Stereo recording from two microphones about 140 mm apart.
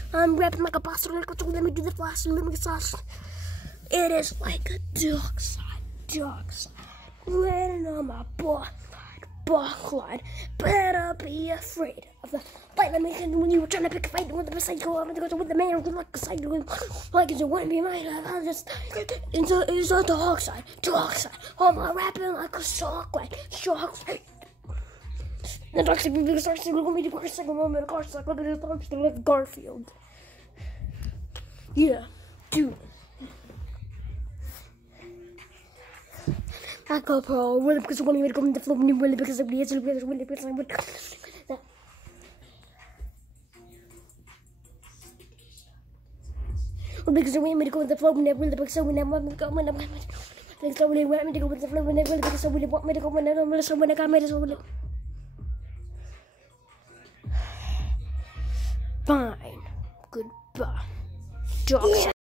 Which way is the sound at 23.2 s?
30° right (ahead or behind).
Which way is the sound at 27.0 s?
25° right (ahead or behind).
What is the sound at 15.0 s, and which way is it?
A woman's voice, centre (ahead or behind).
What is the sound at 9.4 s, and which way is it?
A woman's voice, 30° right (ahead or behind).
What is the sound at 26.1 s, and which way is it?
A woman's voice, 70° right (ahead or behind).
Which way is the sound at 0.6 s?
30° right (ahead or behind).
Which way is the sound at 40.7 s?
30° right (ahead or behind).